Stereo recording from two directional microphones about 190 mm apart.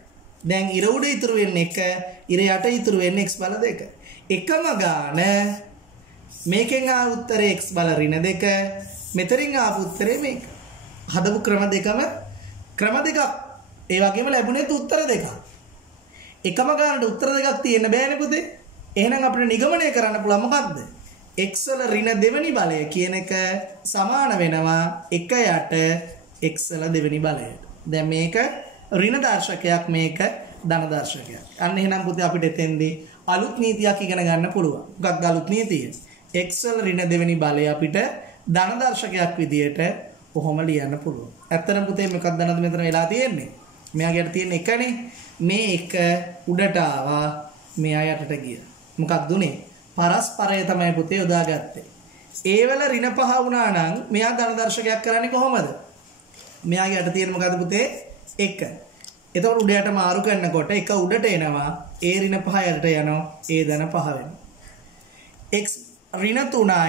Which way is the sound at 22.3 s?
60° right (ahead or behind).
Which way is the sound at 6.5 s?
60° right (ahead or behind).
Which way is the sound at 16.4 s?
55° right (ahead or behind).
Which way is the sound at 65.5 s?
65° right (ahead or behind).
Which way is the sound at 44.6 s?
60° right (ahead or behind).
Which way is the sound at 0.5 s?
55° right (ahead or behind).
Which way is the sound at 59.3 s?
60° right (ahead or behind).